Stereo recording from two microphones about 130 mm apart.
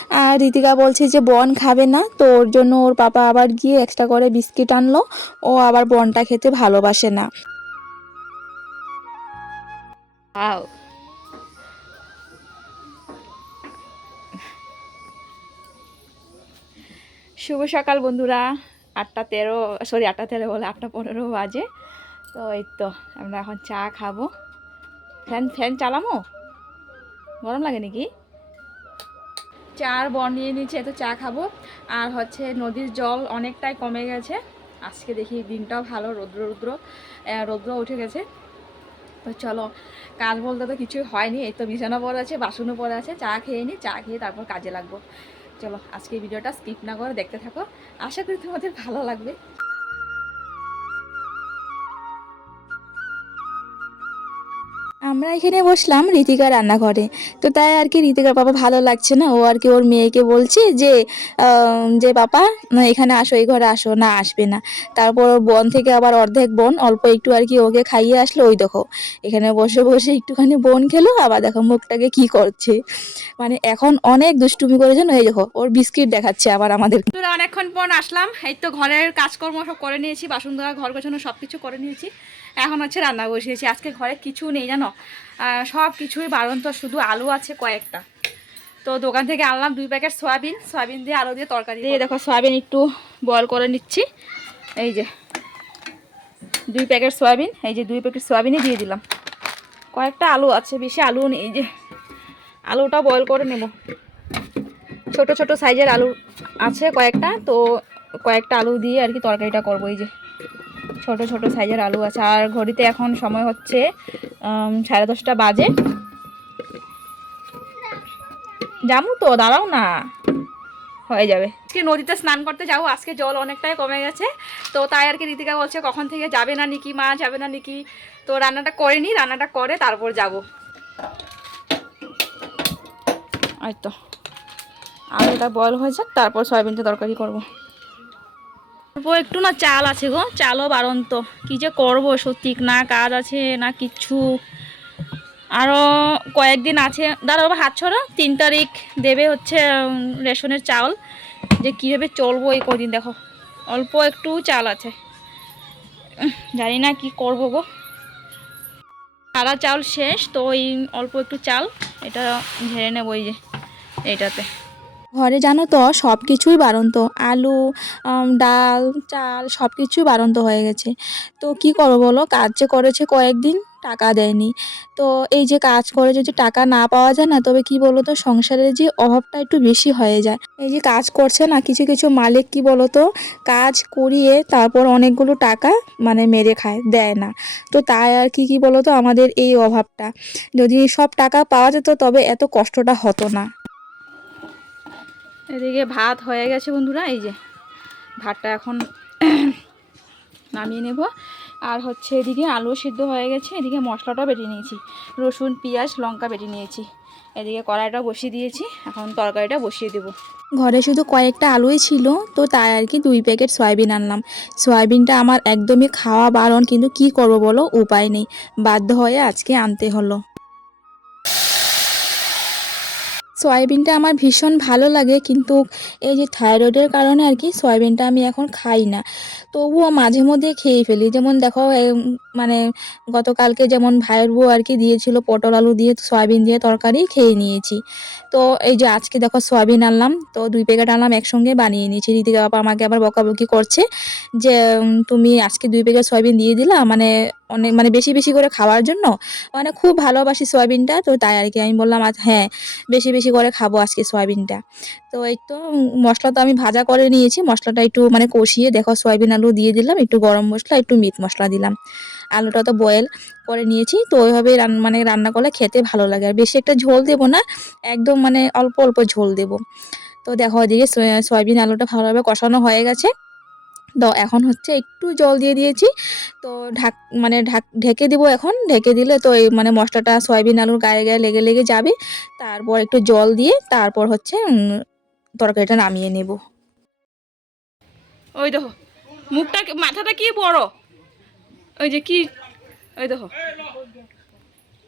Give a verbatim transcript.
আর ঋতিকা বলছে যে বন খাবে না, তো ওর জন্য ওর পাপা আবার গিয়ে এক্সট্রা করে বিস্কিট আনলো। ও আবার বনটা খেতে ভালোবাসে না। শুভ সকাল বন্ধুরা, আটটা তেরো সরি আটটা তেরো বলে আটটা পনেরো বাজে। তো এই তো আমরা এখন চা খাবো। ফ্যান ফ্যান চালামো, গরম লাগে নাকি? চার বন নিয়ে নিচ্ছে, তো চা খাবো। আর হচ্ছে নদীর জল অনেকটাই কমে গেছে আজকে, দেখি দিনটাও ভালো, রৌদ্র রৌদ্র রৌদ্র উঠে গেছে। তো চলো, কাজ বলতে তো কিছুই হয়নি, এই তো বিছানা পড়ে আছে, বাসনও পড়ে আছে। চা খেয়ে নিই, চা খেয়ে তারপর কাজে লাগবো। চলো আজকে ভিডিওটা স্কিপ না করে দেখতে থাকো, আশা করি তোমাদের ভালো লাগবে। আমরা এখানে বসলাম ঋতিকা রান্নাঘরে। তো তাই আর কি ঋতিকার বাবা ভালো লাগছে না, ও আর কি ওর মেয়েকে বলছে যে যে বাবা এখানে আসো, এই ঘরে আসো। না, আসবে না। তারপর বন থেকে আবার অর্ধেক বন অল্প একটু আর কি ওকে খাইয়ে আসলো। ওই দেখো এখানে বসে বসে একটুখানি বন খেলো, আবার দেখো মুখটাকে কি করছে, মানে এখন অনেক দুষ্টুমি করেছেন। এই দেখো ওর বিস্কিট দেখাচ্ছে আবার আমাদের। অনেকক্ষণ পর আসলাম, এই তো ঘরের কাজকর্ম সব করে নিয়েছি, বাসন ধোয়া, ঘর গোছানো সব কিছু করে নিয়েছি। এখন হচ্ছে রান্না বসিয়েছি। আজকে ঘরে কিছু নেই জানো, সব কিছুই বারন্ত, শুধু আলু আছে কয়েকটা। তো দোকান থেকে আনলাম দুই প্যাকেট সয়াবিন, সয়াবিন দিয়ে আলু দিয়ে তরকারি দিয়ে। দেখো সয়াবিন একটু বয়েল করে নিচ্ছি। এই যে দুই প্যাকেট সয়াবিন, এই যে দুই প্যাকেট সয়াবিনই দিয়ে দিলাম। কয়েকটা আলু আছে, বেশি আলু নেই। এই যে আলুটা বয়েল করে নেব, ছোট ছোট সাইজের আলু আছে কয়েকটা, তো কয়েকটা আলু দিয়ে আর কি তরকারিটা করবো। এই যে ছোট ছোট সাইজের আলু আছে। আর ঘড়িতে এখন সময় হচ্ছে সাড়ে দশটা বাজে। যাবো তো, দাঁড়াও না, হয়ে যাবে। আজকে নদীতে স্নান করতে যাবো, আজকে জল অনেকটাই কমে গেছে। তো তাই আর কি ঋতিকা বলছে কখন থেকে যাবে না নাকি মা, যাবে না নাকি। তো রান্নাটা করে নি, রান্নাটা করে তারপর যাব। এই তো আলুটা বয়েল হয়ে যাক, তারপর সয়াবিনটা তরকারি করবো। অল্প একটু না চাল আছে গো, চালও বারন্ত। কী যে করবো সত্যি, না কাজ আছে না কিচ্ছু। আরও কয়েকদিন আছে, দাঁড়া বাবা হাত ছড়া। তিন তারিখ দেবে হচ্ছে রেশনের চাল, যে কীভাবে চলবো এই কদিন। দেখো অল্প একটু চাল আছে, জানি না কি করবো গো। সারা চাল শেষ, তো ওই অল্প একটু চাল এটা ঝেড়ে নেবো এই যে এইটাতে। ঘরে জানো তো সব কিছুই বাড়ন্ত, আলু, ডাল, চাল সব কিছুই বাড়ন্ত হয়ে গেছে। তো কি করবো বলো, কাজ যে করেছে কয়েকদিন, টাকা দেয়নি। তো এই যে কাজ করে যদি টাকা না পাওয়া যায় না, তবে কি বলো তো সংসারের যে অভাবটা একটু বেশি হয়ে যায়। এই যে কাজ করছে না কিছু কিছু মালিক, কি বলো তো কাজ করিয়ে তারপর অনেকগুলো টাকা মানে মেরে খায়, দেয় না। তো তাই আর কি কি বলো তো আমাদের এই অভাবটা, যদি সব টাকা পাওয়া যেত তবে এত কষ্টটা হতো না। এদিকে ভাত হয়ে গেছে বন্ধুরা, এই যে ভাতটা এখন নামিয়ে নেব। আর হচ্ছে এদিকে আলু সিদ্ধ হয়ে গেছে, এদিকে মশলাটাও বেটে নিয়েছি, রসুন পেঁয়াজ লঙ্কা বেটে নিয়েছি। এদিকে কড়াইটা বসিয়ে দিয়েছি, এখন তরকারিটা বসিয়ে দেব। ঘরে শুধু কয়েকটা আলুই ছিল, তো তাই আর কি দুই প্যাকেট সয়াবিন আনলাম। সয়াবিনটা আমার একদমই খাওয়া বারণ, কিন্তু কি করব বলো, উপায় নেই, বাধ্য হয়ে আজকে আনতে হলো। সয়াবিনটা আমার ভীষণ ভালো লাগে, কিন্তু এই যে থাইরয়েডের কারণে আর কি সয়াবিনটা আমি এখন খাই না। তবুও মাঝে মধ্যে খেয়ে ফেলি। যেমন দেখো মানে গতকালকে যেমন ভাইয়ের বউ আর কি দিয়েছিল পটল আলু দিয়ে সয়াবিন দিয়ে তরকারি, খেয়ে নিয়েছি। তো এই যে আজকে দেখো সয়াবিন আনলাম, তো দুই প্যাকেট আনলাম, একসঙ্গে বানিয়ে নিয়েছি। ঋতিকা বাবা আমাকে আবার বকাবকি করছে যে তুমি আজকে দুই প্যাকেট সয়াবিন দিয়ে দিলা, মানে অনেক মানে বেশি বেশি করে খাওয়ার জন্য, মানে খুব ভালোবাসি সয়াবিনটা। তো তাই আর কি আমি বললাম আজ হ্যাঁ বেশি বেশি করে খাবো আজকে সয়াবিনটা। তো এই তো মশলা তো আমি ভাজা করে নিয়েছি, মশলাটা একটু মানে কষিয়ে দেখো সয়াবিন আলু দিয়ে দিলাম, একটু গরম মশলা একটু মিট মশলা দিলাম। আলুটা তো বয়েল করে নিয়েছি। তো ওইভাবে মানে রান্না করলে খেতে ভালো লাগে। আর বেশি একটা ঝোল দেবো না, একদম মানে অল্প অল্প ঝোল দেবো। তো দেখো ওইদিকে সয়াবিন আলুটা ভালোভাবে কষানো হয়ে গেছে। তো এখন হচ্ছে একটু জল দিয়ে দিয়েছি, তো ঢাক মানে ঢাক ঢেকে দেবো। এখন ঢেকে দিলে তো এই মানে মশলাটা সয়াবিন আলুর গায়ে গায়ে লেগে লেগে যাবে। তারপর একটু জল দিয়ে তারপর হচ্ছে তরকারিটা নামিয়ে নেব। ওই দেখো মুখটা মাথাটা কি বড়, ওই যে কি ওই দেখো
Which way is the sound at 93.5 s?
Centre (ahead or behind).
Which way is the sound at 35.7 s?
5° left (ahead or behind).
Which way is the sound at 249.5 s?
30° left (ahead or behind).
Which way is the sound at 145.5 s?
10° left (ahead or behind).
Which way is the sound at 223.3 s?
25° left (ahead or behind).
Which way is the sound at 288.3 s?
Centre (ahead or behind).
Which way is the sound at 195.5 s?
5° left (ahead or behind).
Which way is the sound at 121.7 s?
15° left (ahead or behind).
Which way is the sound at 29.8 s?
5° left (ahead or behind).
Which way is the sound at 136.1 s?
20° right (ahead or behind).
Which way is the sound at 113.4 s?
15° right (ahead or behind).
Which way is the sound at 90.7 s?
10° left (ahead or behind).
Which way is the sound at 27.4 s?
5° right (ahead or behind).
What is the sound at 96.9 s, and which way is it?
Speech, 10° right (ahead or behind).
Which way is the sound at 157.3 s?
10° right (ahead or behind).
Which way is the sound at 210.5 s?
25° left (ahead or behind).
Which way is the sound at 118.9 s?
20° right (ahead or behind).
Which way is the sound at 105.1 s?
25° right (ahead or behind).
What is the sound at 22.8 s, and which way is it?
A woman's voice, 10° right (ahead or behind).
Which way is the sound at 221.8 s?
20° left (ahead or behind).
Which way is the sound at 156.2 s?
10° left (ahead or behind).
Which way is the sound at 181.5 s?
20° left (ahead or behind).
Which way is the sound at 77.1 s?
5° left (ahead or behind).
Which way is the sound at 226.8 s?
30° left (ahead or behind).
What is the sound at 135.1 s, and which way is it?
Speech, 25° right (ahead or behind).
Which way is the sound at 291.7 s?
Centre (ahead or behind).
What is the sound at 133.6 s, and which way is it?
Speech, 10° right (ahead or behind).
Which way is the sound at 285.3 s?
30° left (ahead or behind).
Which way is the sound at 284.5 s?
15° left (ahead or behind).